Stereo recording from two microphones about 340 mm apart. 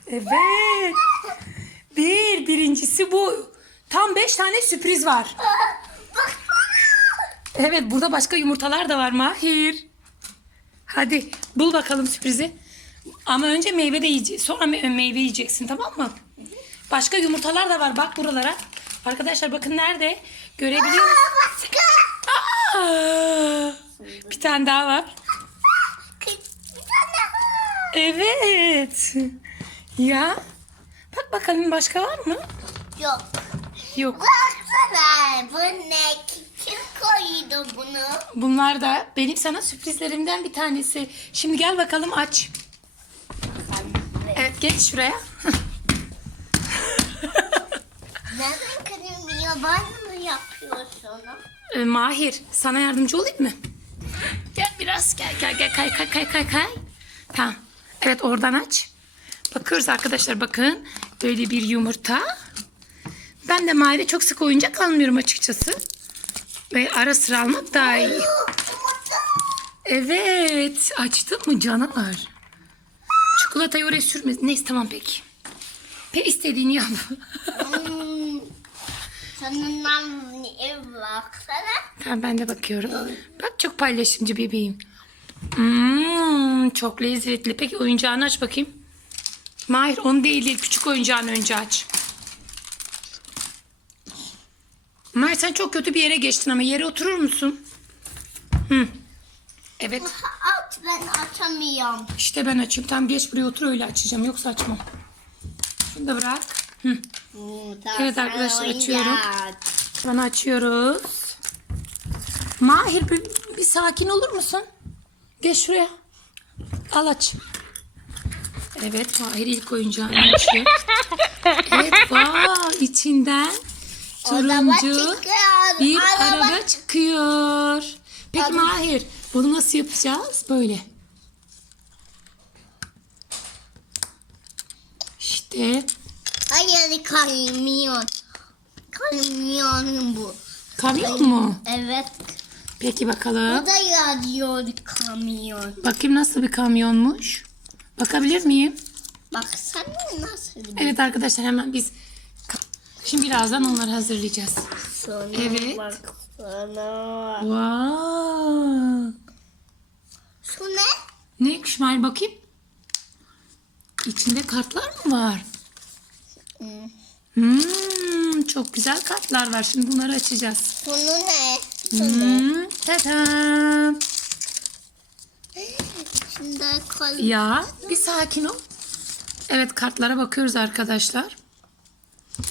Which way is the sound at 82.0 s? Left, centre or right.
Centre.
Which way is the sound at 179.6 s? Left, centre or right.
Right.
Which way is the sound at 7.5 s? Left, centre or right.
Centre.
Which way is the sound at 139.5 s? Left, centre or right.
Centre.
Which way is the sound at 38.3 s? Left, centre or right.
Centre.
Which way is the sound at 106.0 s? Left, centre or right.
Centre.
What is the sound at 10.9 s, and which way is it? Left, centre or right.
A woman's voice, centre.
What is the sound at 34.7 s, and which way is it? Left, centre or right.
Speech, centre.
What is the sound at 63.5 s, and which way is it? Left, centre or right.
Speech, centre.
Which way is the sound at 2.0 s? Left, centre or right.
Centre.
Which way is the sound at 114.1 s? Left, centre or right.
Centre.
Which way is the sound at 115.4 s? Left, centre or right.
Centre.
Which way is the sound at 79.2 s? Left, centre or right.
Centre.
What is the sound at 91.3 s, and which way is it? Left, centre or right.
Speech, centre.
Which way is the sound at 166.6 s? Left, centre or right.
Centre.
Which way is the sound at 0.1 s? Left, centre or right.
Centre.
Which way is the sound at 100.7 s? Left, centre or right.
Centre.